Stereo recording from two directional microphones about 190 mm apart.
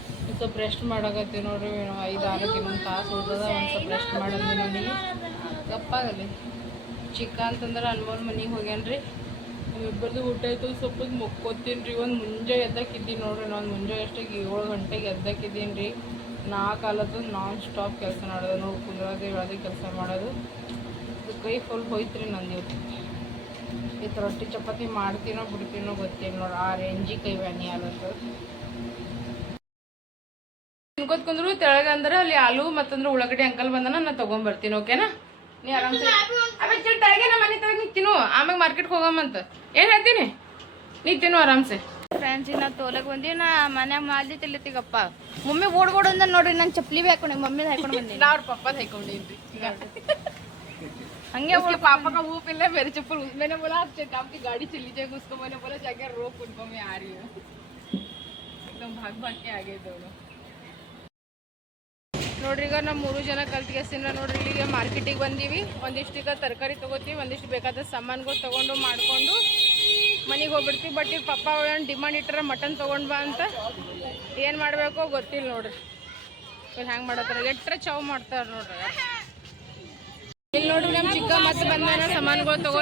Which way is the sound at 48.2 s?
20° left (ahead or behind).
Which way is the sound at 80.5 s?
15° right (ahead or behind).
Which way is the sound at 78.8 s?
10° left (ahead or behind).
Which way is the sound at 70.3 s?
5° right (ahead or behind).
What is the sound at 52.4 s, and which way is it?
A woman's voice, 35° left (ahead or behind).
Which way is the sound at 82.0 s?
10° right (ahead or behind).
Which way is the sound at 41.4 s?
Centre (ahead or behind).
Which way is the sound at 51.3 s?
5° right (ahead or behind).